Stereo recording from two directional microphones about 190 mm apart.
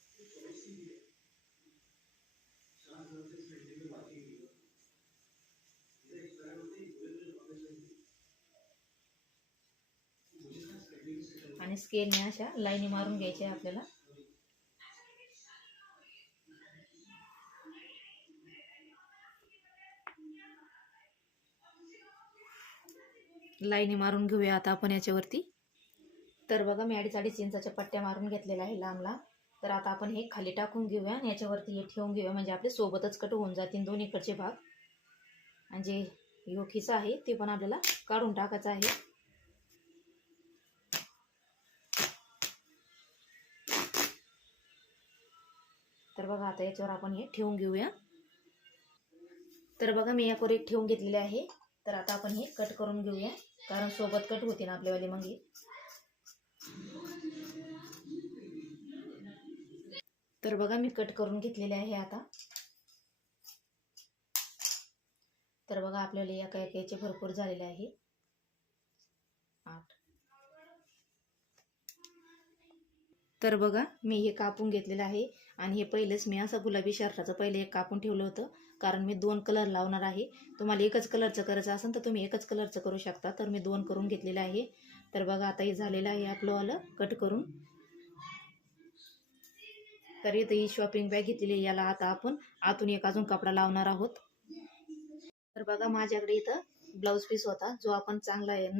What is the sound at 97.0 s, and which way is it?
Speech, 25° left (ahead or behind).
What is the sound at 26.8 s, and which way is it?
Speech, 30° left (ahead or behind).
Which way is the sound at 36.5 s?
30° left (ahead or behind).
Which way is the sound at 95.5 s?
50° left (ahead or behind).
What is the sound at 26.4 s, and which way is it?
Speech, 50° left (ahead or behind).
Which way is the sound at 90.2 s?
45° left (ahead or behind).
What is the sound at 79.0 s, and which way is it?
A woman's voice, 35° left (ahead or behind).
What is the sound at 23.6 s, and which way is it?
Speech, 60° left (ahead or behind).